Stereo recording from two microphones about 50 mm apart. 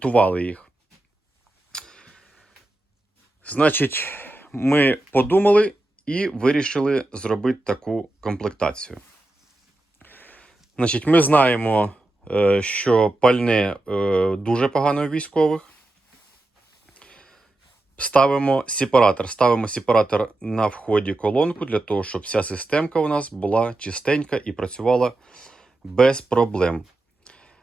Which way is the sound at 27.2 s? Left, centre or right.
Left.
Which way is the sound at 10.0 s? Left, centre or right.
Left.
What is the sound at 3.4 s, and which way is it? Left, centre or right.
Speech, left.